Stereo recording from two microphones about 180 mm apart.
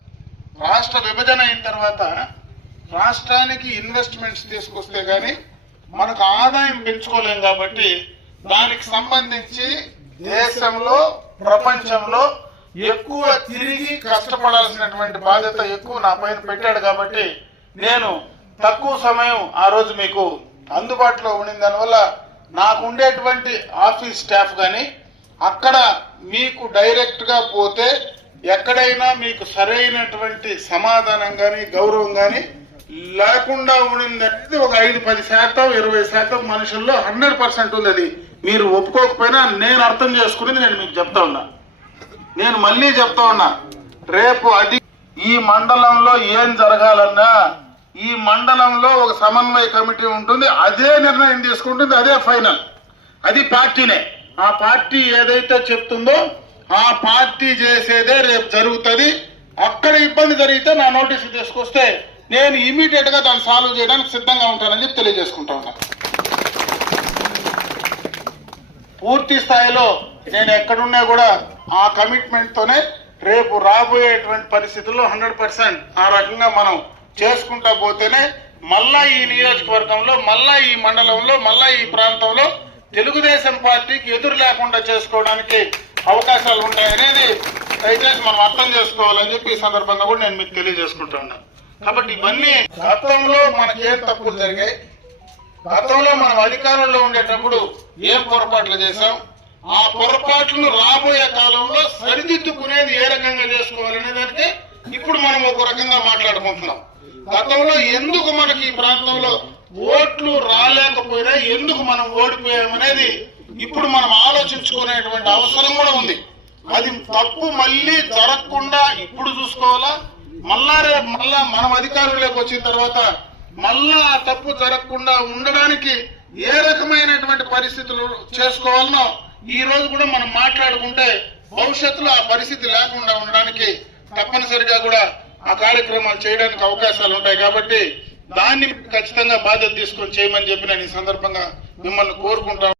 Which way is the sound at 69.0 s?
40° left (ahead or behind).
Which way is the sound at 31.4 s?
10° right (ahead or behind).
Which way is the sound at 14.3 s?
30° right (ahead or behind).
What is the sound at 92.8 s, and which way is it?
A man's voice, 65° left (ahead or behind).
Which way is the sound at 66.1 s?
50° left (ahead or behind).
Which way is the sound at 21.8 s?
Centre (ahead or behind).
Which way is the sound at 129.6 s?
50° left (ahead or behind).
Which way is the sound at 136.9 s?
55° left (ahead or behind).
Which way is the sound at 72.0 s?
40° left (ahead or behind).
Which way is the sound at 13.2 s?
45° right (ahead or behind).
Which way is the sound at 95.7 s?
80° left.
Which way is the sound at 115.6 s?
65° left (ahead or behind).